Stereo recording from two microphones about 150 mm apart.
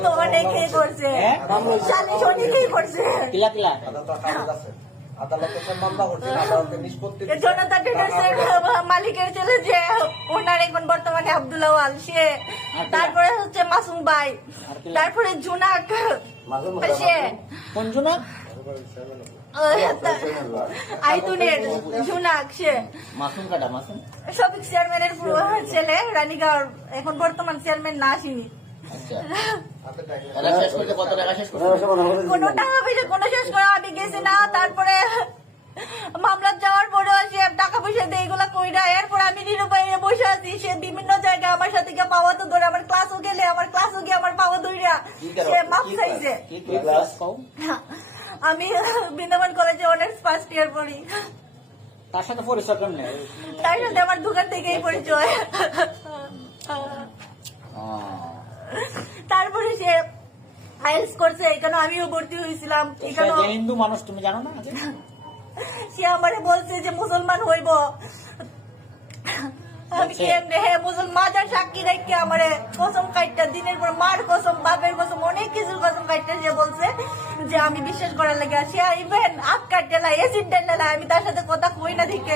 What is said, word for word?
অনেকেই করছে, স্বামী শনিকেই করছে। কিলা কিলা জনতা ট্রেডার্সের মালিকের ছেলে যে ওনার এখন বর্তমানে আব্দুল্লাহ আল সে, তারপরে হচ্ছে মাসুম ভাই, তারপরে জুনাক সে কোন জুনাক আইতুনের জুনাক সে মাসুম কাটা মাসুম সবিক চেয়ারম্যানের ছেলে রানীগাঁওর এখন বর্তমান চেয়ারম্যান না আসেনি। তারপরে মামলা যাওয়ার পরে সে টাকা পয়সা দিয়ে এগুলা কইরা, এরপর আমি নিরুপায় বসে আছি। সে বিভিন্ন জায়গায় আমার সাথে গিয়ে পাওয়া তো ধরে, আমার ক্লাসও গেলে আমার ক্লাসও গিয়ে আমার পাওয়া ধরিয়া সে মাপ চাইছে। আমি বৃন্দাবন কলেজে অনার্স ফার্স্ট ইয়ার পড়ি। তার সাথে পরিচয় কেমনে? তার সাথে আমার দোকান থেকেই পরিচয়। তারপরে সে আইএলটিএস করছে, এখানে আমিও ভর্তি হয়েছিলাম। হিন্দু মানুষ, তুমি জানো না? সে আমারে বলছে যে মুসলমান হইব, মাজার সাক্ষী রেখে আমারে কসম কাইটা, দিনের পর মার কসম, বাপের কসম, অনেক কিছুর কসম কাইটা সে বলছে যে আমি বিশ্বাস করার লাগে। সে ইভেন আখ কাটতে লাই, এসিড ডাল লাই, আমি তার সাথে কথা কই না ঠিক।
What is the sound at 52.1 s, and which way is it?
Speech, 40° left (ahead or behind).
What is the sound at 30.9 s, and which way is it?
Speech, 30° left (ahead or behind).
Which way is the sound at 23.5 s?
35° left (ahead or behind).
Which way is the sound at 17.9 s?
40° left (ahead or behind).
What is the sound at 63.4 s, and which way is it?
A woman's voice, 45° left (ahead or behind).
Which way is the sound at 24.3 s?
15° left (ahead or behind).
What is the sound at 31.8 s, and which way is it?
A man's voice, 15° left (ahead or behind).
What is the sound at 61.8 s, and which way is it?
A woman's voice, 15° left (ahead or behind).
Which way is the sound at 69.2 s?
15° left (ahead or behind).